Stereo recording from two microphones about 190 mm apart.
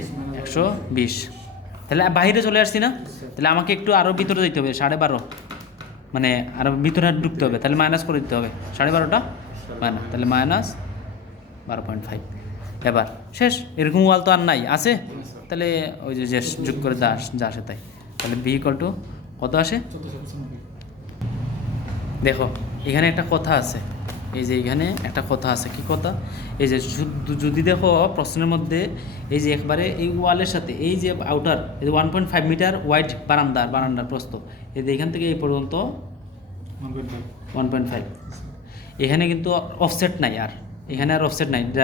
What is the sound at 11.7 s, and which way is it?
A man's voice, 55° left (ahead or behind).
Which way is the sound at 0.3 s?
50° left (ahead or behind).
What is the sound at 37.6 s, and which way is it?
A man's voice, 50° left (ahead or behind).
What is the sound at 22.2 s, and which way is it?
A man's voice, 60° left (ahead or behind).